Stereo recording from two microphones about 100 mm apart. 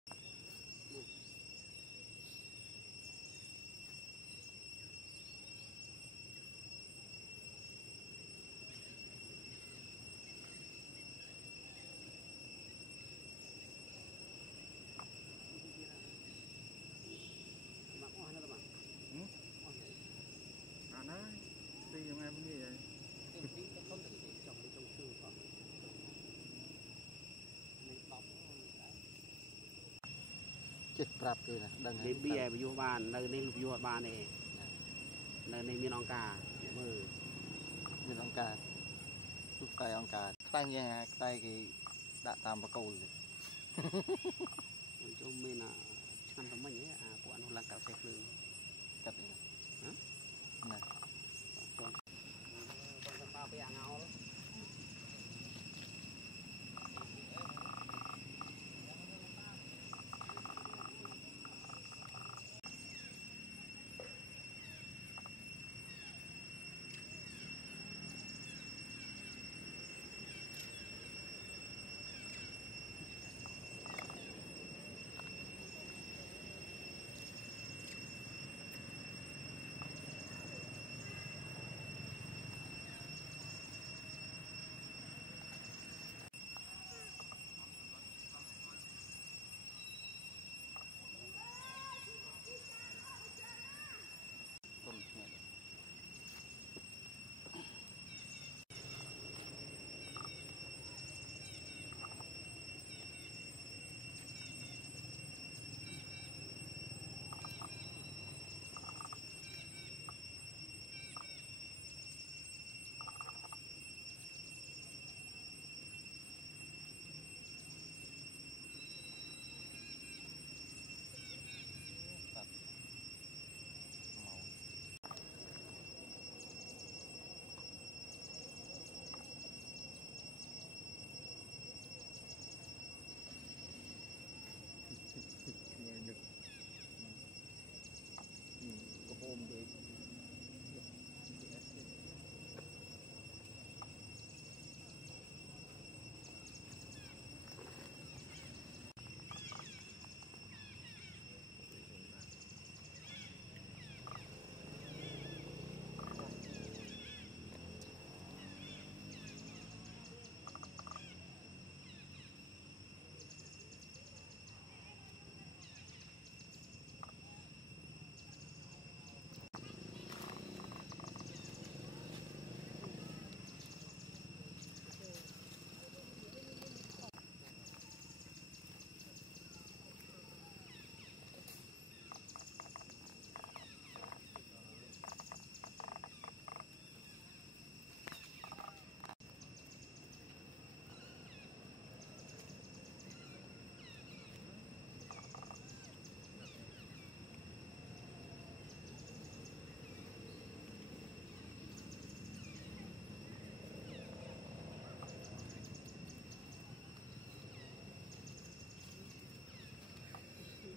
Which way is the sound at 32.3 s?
25° right (ahead or behind).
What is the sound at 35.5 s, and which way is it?
Speech, 30° right (ahead or behind).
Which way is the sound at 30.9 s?
45° left (ahead or behind).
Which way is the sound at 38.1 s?
40° left (ahead or behind).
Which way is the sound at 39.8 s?
40° left (ahead or behind).